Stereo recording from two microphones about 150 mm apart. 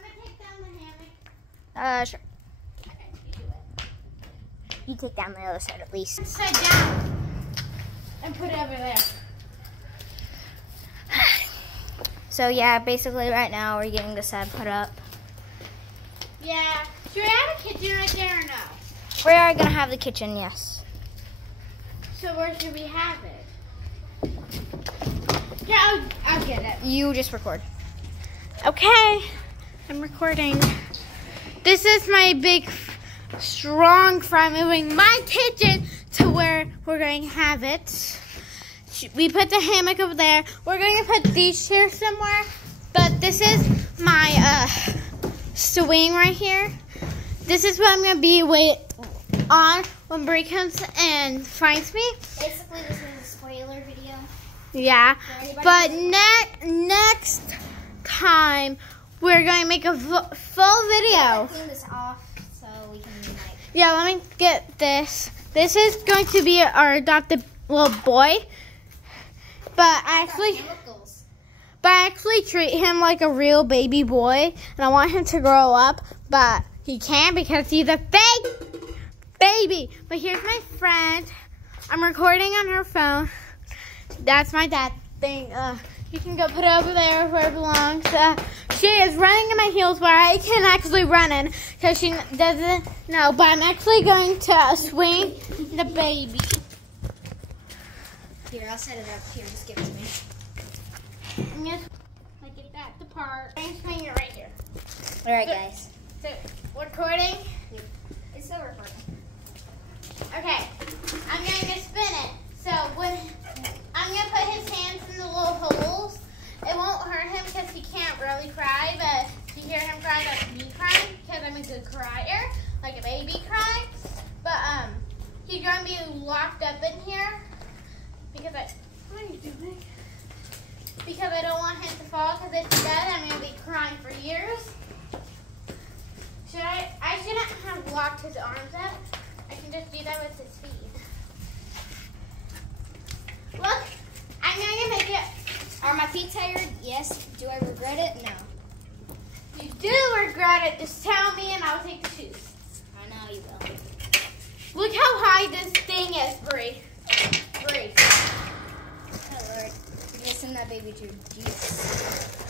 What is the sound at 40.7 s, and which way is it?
Speech, 10° right (ahead or behind).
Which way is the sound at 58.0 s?
10° left (ahead or behind).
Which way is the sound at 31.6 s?
5° right (ahead or behind).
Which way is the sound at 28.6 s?
5° left (ahead or behind).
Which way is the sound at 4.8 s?
15° right (ahead or behind).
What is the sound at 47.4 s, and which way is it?
Speech, 10° right (ahead or behind).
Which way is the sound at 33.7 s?
10° right (ahead or behind).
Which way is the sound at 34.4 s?
Centre (ahead or behind).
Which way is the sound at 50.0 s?
10° left (ahead or behind).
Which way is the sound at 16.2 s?
30° left (ahead or behind).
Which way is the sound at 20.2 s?
20° right (ahead or behind).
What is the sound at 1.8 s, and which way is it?
A woman's voice, 5° right (ahead or behind).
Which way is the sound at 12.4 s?
15° right (ahead or behind).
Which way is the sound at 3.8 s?
40° left (ahead or behind).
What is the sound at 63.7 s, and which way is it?
A child's voice, 15° right (ahead or behind).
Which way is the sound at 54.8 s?
15° left (ahead or behind).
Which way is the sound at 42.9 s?
5° right (ahead or behind).